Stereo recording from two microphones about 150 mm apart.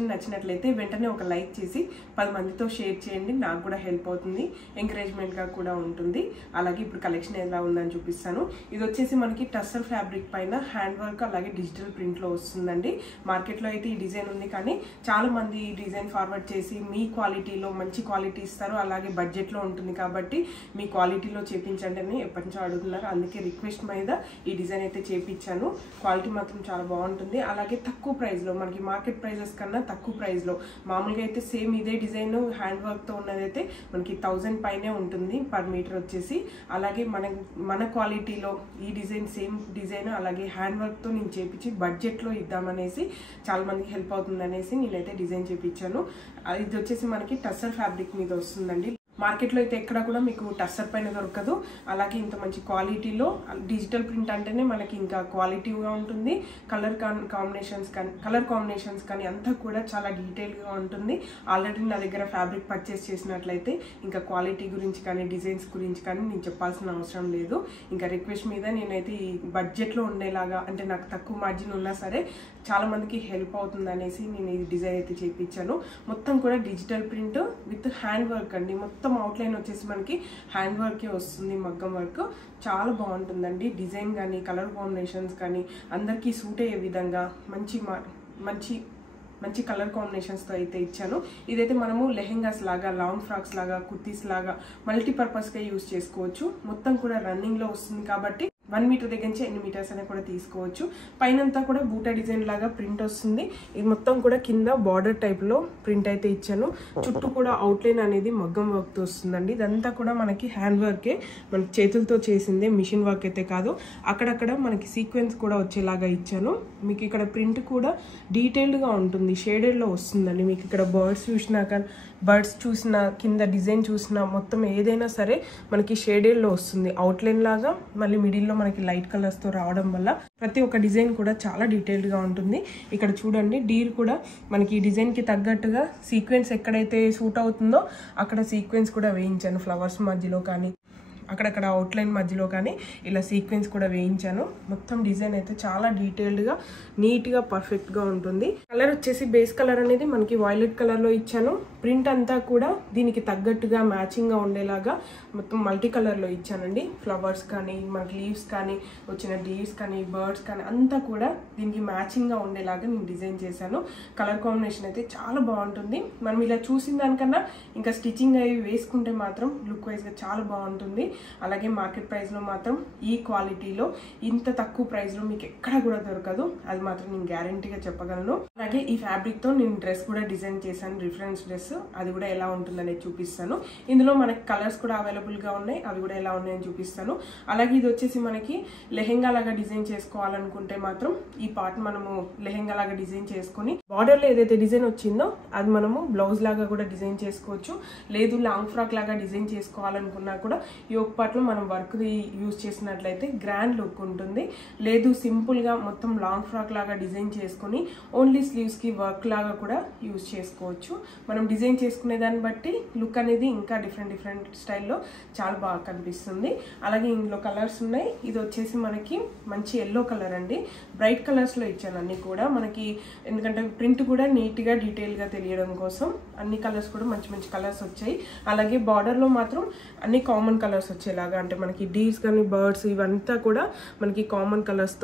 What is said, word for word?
నచ్చినట్లయితే వెంటనే ఒక లైక్ చేసి పది మందితో షేర్ చేయండి. నాకు కూడా హెల్ప్ అవుతుంది, ఎంకరేజ్మెంట్గా కూడా ఉంటుంది. అలాగే ఇప్పుడు కలెక్షన్ ఎలా ఉందని చూపిస్తాను. ఇది వచ్చేసి మనకి టస్సర్ ఫ్యాబ్రిక్ పైన హ్యాండ్ వర్క్ అలాగే డిజిటల్ ప్రింట్లో వస్తుందండి. మార్కెట్లో అయితే ఈ డిజైన్ ఉంది, కానీ చాలా మంది ఈ డిజైన్ ఫార్వర్డ్ చేసి మీ క్వాలిటీలో మంచి క్వాలిటీ ఇస్తారు, అలాగే బడ్జెట్లో ఉంటుంది కాబట్టి మీ క్వాలిటీలో చేపించండి అని ఎప్పటి నుంచో అడుగుతున్నారు. అందుకే రిక్వెస్ట్ మీద ఈ డిజైన్ అయితే చేపించాను. క్వాలిటీ మాత్రం చాలా బాగుంటుంది. అలాగే తక్కువ ప్రైస్లో, మనకి మార్కెట్ ప్రైజెస్ కన్నా తక్కువ ప్రైస్లో, మామూలుగా అయితే సేమ్ ఇదే డిజైన్ హ్యాండ్ వర్క్తో ఉన్నదైతే మనకి థౌజండ్ పైనే ఉంటుంది పర్ మీటర్ వచ్చేసి. అలాగే మన మన క్వాలిటీలో ఈ డిజైన్ సేమ్ డిజైన్ అలాగే హ్యాండ్ వర్క్తో నేను చేపించి బడ్జెట్లో ఇద్దామనేసి చాలా మందికి హెల్ప్ అవుతుంది అనేసి నేనైతే డిజైన్ చేపించాను. ఇది వచ్చేసి మనకి టస్సర్ ఫ్యాబ్రిక్ మీద వస్తుందండి. మార్కెట్లో అయితే ఎక్కడ కూడా మీకు టస్సర్ పైన దొరకదు. అలాగే ఇంత మంచి క్వాలిటీలో డిజిటల్ ప్రింట్ అంటేనే మనకి ఇంకా క్వాలిటీగా ఉంటుంది. కలర్ కాంబినేషన్స్ కానీ కలర్ కాంబినేషన్స్ కానీ అంతా కూడా చాలా డీటెయిల్గా ఉంటుంది. ఆల్రెడీ నా దగ్గర ఫ్యాబ్రిక్ పర్చేస్ చేసినట్లయితే ఇంకా క్వాలిటీ గురించి కానీ డిజైన్స్ గురించి కానీ నేను చెప్పాల్సిన అవసరం లేదు. ఇంకా రిక్వెస్ట్ మీద నేనైతే ఈ బడ్జెట్లో ఉండేలాగా, అంటే నాకు తక్కువ మార్జిన్ ఉన్నా సరే చాలా మందికి హెల్ప్ అవుతుంది అనేసి నేను ఈ డిజైన్ అయితే చేయించాను. మొత్తం కూడా digital print with hand work అండి. మొత్తం అవుట్లైన్ వచ్చేసి మనకి హ్యాండ్ వర్కే వస్తుంది, మగ్గం వర్క్. చాలా బాగుంటుందండి. డిజైన్ కానీ కలర్ కాంబినేషన్స్ కానీ అందరికీ సూట్ అయ్యే విధంగా మంచి మంచి మంచి కలర్ కాంబినేషన్స్తో అయితే ఇచ్చాను. ఇదైతే మనము లెహెంగాస్ లాగా, లాంగ్ ఫ్రాక్స్ లాగా, కుర్తీస్ లాగా మల్టీపర్పస్గా యూజ్ చేసుకోవచ్చు. మొత్తం కూడా రన్నింగ్లో వస్తుంది కాబట్టి వన్ మీటర్ దగ్గర నుంచి ఎన్ని మీటర్స్ అయినా కూడా తీసుకోవచ్చు. పైనంతా కూడా బూటా డిజైన్ లాగా ప్రింట్ వస్తుంది. ఇది మొత్తం కూడా కింద బార్డర్ టైప్లో ప్రింట్ అయితే ఇచ్చాను. చుట్టూ కూడా అవుట్లైన్ అనేది మగ్గం వర్క్తో వస్తుందండి. ఇదంతా కూడా మనకి హ్యాండ్ వర్కే, మనకి చేతులతో చేసిందే, మిషన్ వర్క్ అయితే కాదు. అక్కడక్కడ మనకి సీక్వెన్స్ కూడా వచ్చేలాగా ఇచ్చాను. మీకు ఇక్కడ ప్రింట్ కూడా డీటెయిల్డ్గా ఉంటుంది, షేడెడ్లో వస్తుందండి. మీకు ఇక్కడ బర్డ్స్ చూసినాక బర్డ్స్ చూసిన, కింద డిజైన్ చూసిన, మొత్తం ఏదైనా సరే మనకి షేడెడ్లో వస్తుంది. అవుట్లైన్ లాగా మళ్ళీ మిడిల్లో మనకి లైట్ కలర్స్తో రావడం వల్ల ప్రతి ఒక్క డిజైన్ కూడా చాలా డీటెయిల్డ్గా ఉంటుంది. ఇక్కడ చూడండి, డీర్ కూడా మనకి ఈ డిజైన్కి తగ్గట్టుగా సీక్వెన్స్ ఎక్కడైతే సూట్ అవుతుందో అక్కడ సీక్వెన్స్ కూడా వేయించాను. ఫ్లవర్స్ మధ్యలో కానీ అక్కడక్కడ అవుట్లైన్ మధ్యలో కానీ ఇలా సీక్వెన్స్ కూడా వేయించాను. మొత్తం డిజైన్ అయితే చాలా డీటెయిల్డ్గా నీట్గా పర్ఫెక్ట్గా ఉంటుంది. కలర్ వచ్చేసి బేస్ కలర్ అనేది మనకి వైలెట్ కలర్లో ఇచ్చాను. ప్రింట్ అంతా కూడా దీనికి తగ్గట్టుగా మ్యాచింగ్గా ఉండేలాగా మొత్తం మల్టీ కలర్లో ఇచ్చానండి. ఫ్లవర్స్ కానీ మనకి లీవ్స్ కానీ వచ్చిన డీర్స్ కానీ బర్డ్స్ కానీ అంతా కూడా దీనికి మ్యాచింగ్గా ఉండేలాగా నేను డిజైన్ చేశాను. కలర్ కాంబినేషన్ అయితే చాలా బాగుంటుంది. మనం ఇలా చూసిన దానికన్నా ఇంకా స్టిచ్చింగ్ అవి వేసుకుంటే మాత్రం లుక్ వైజ్గా చాలా బాగుంటుంది. అలాగే మార్కెట్ ప్రైస్లో మాత్రం ఈ క్వాలిటీలో ఇంత తక్కువ ప్రైస్లో మీకు ఎక్కడ కూడా దొరకదు, అది మాత్రం నేను గ్యారంటీగా చెప్పగలను. అలాగే ఈ ఫ్యాబ్రిక్తో నేను డ్రెస్ కూడా డిజైన్ చేశాను, రిఫరెన్స్ డ్రెస్. అది కూడా ఎలా ఉంటుందనేది చూపిస్తాను. ఇందులో మనకి కలర్స్ కూడా అవైలబుల్గా ఉన్నాయి, అవి కూడా ఎలా ఉన్నాయని చూపిస్తాను. అలాగే ఇది వచ్చేసి మనకి లెహెంగా లాగా డిజైన్ చేసుకోవాలనుకుంటే మాత్రం ఈ పార్ట్ మనము లెహెంగా లాగా డిజైన్ చేసుకొని బార్డర్లో ఏదైతే డిజైన్ వచ్చిందో అది మనము బ్లౌజ్ లాగా కూడా డిజైన్ చేసుకోవచ్చు. లేదు లాంగ్ ఫ్రాక్ లాగా డిజైన్ చేసుకోవాలనుకున్నా కూడా యోక్ పార్ట్లో మనం వర్క్ యూజ్ చేసినట్లయితే గ్రాండ్ లుక్ ఉంటుంది. లేదు సింపుల్గా మొత్తం లాంగ్ ఫ్రాక్ లాగా డిజైన్ చేసుకొని ఓన్లీ స్లీవ్స్కి వర్క్ లాగా కూడా యూజ్ చేసుకోవచ్చు. మనం డిజైన్ చేసుకునే దాన్ని బట్టి లుక్ అనేది ఇంకా డిఫరెంట్ డిఫరెంట్ స్టైల్లో చాలా బాగా కనిపిస్తుంది. అలాగే ఇందులో కలర్స్ ఉన్నాయి. ఇది వచ్చేసి మనకి మంచి ఎల్లో కలర్ అండి. బ్రైట్ కలర్స్లో ఇచ్చాను అన్ని కూడా మనకి, ఎందుకంటే ప్రింట్ కూడా నీట్గా డీటెయిల్గా తెలియడం కోసం అన్ని కలర్స్ కూడా మంచి మంచి కలర్స్ వచ్చాయి. అలాగే బార్డర్లో మాత్రం అన్ని కామన్ కలర్స్ వచ్చేలాగా, అంటే మనకి డీర్స్ కానీ బర్డ్స్ ఇవంతా కూడా మనకి కామన్ కలర్స్తో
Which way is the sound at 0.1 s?
5° left (ahead or behind).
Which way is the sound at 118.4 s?
15° left (ahead or behind).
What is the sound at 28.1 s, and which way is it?
A woman's voice, 5° left (ahead or behind).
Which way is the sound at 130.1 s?
Centre (ahead or behind).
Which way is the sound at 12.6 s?
5° left (ahead or behind).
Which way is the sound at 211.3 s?
5° left (ahead or behind).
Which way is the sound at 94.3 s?
5° left (ahead or behind).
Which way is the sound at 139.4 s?
20° right (ahead or behind).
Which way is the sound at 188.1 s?
5° left (ahead or behind).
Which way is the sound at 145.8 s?
10° left (ahead or behind).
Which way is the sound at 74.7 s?
5° left (ahead or behind).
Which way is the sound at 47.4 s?
5° left (ahead or behind).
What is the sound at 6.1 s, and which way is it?
A woman's voice, 5° left (ahead or behind).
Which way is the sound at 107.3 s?
5° left (ahead or behind).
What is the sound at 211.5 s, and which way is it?
A woman's voice, 5° left (ahead or behind).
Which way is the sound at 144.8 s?
25° left (ahead or behind).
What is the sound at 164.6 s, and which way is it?
Speech, 5° left (ahead or behind).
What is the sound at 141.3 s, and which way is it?
Speech, 5° left (ahead or behind).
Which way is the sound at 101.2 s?
5° left (ahead or behind).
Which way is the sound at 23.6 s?
5° left (ahead or behind).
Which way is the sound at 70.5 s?
5° left (ahead or behind).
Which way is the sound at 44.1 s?
5° left (ahead or behind).